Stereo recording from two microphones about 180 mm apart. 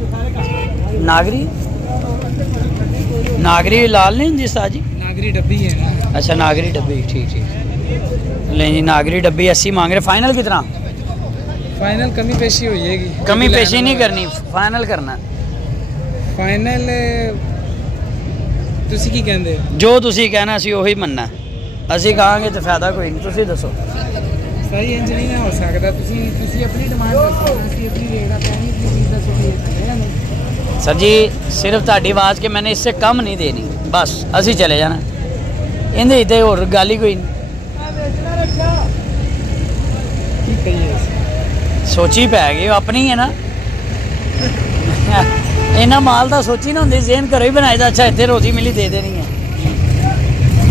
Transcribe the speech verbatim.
नागरी नागरी लाल नहीं होंगी उस्ताद जी? नागरी डब्बी है ना। अच्छा नागरी डब्बी, ठीक ठीक। नहीं जी नागरी डब्बी अस्सी मांग रहे। फाइनल कितना? फाइनल कमी पेशी हो जाएगी। कमी पेशी नहीं करनी, फाइनल करना। फाइनल तुसी की कहंदे? जो तुसी कहना असी वही मनना। असी कहांगे तो फायदा कोई नहीं। तुसी दसो। सही इंज नहीं हो सकता। तुसी तुसी अपनी डिमांड दसो, असी अपनी रेट कहनी की चीज दसो कि है नहीं। सर जी सिर्फ ताड़ी आवाज के मैंने इससे कम नहीं देनी, बस असी चले जाना। इंदे ते होर गल ही कोई नहीं। सोची पै गई अपनी है ना। इन्ना माल का सोची ना होंगी, ज़हन घरों ही बनाए। अच्छा इतने रोजी मिली दे देनी है।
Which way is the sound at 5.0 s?
60° left (ahead or behind).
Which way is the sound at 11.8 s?
60° left (ahead or behind).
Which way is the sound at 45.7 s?
5° left (ahead or behind).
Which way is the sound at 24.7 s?
55° left (ahead or behind).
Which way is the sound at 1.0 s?
15° left (ahead or behind).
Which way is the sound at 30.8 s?
Centre (ahead or behind).